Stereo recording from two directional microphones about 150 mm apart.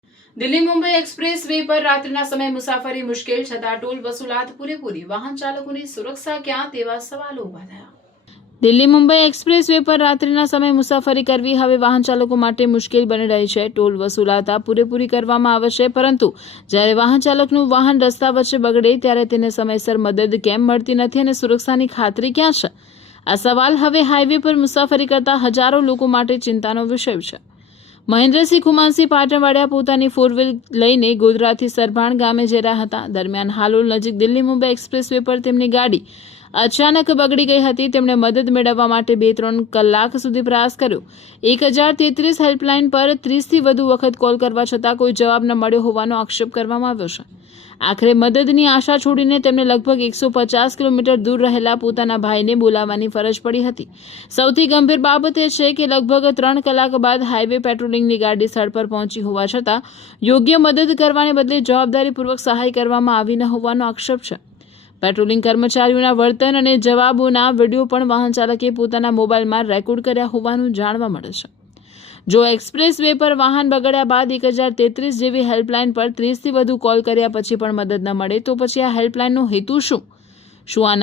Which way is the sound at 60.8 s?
45° left (ahead or behind).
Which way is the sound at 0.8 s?
5° left (ahead or behind).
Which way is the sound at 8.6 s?
45° left (ahead or behind).